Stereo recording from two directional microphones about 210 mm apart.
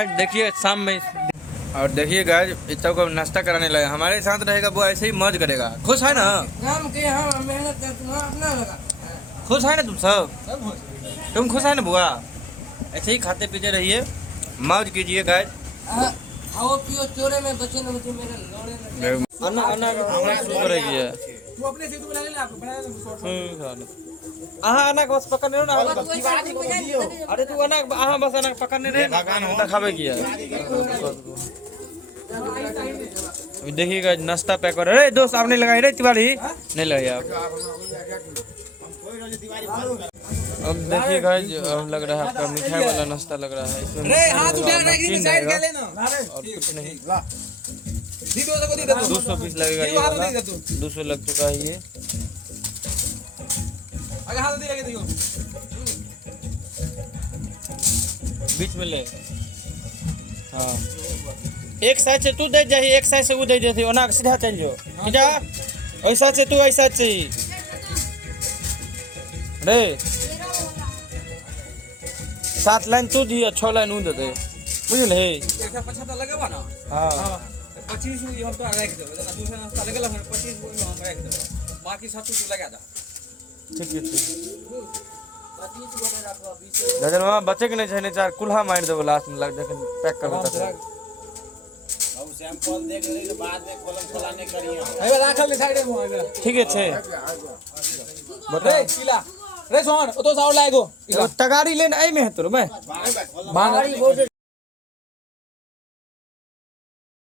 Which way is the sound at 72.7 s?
15° right (ahead or behind).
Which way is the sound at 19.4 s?
20° left (ahead or behind).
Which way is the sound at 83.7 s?
20° right (ahead or behind).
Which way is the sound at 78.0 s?
45° right (ahead or behind).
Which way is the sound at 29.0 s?
40° right (ahead or behind).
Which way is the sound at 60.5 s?
40° right (ahead or behind).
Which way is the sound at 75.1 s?
25° right (ahead or behind).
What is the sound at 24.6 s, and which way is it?
A man's voice, 30° left (ahead or behind).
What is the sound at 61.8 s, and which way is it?
Speech, 40° right (ahead or behind).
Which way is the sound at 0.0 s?
Centre (ahead or behind).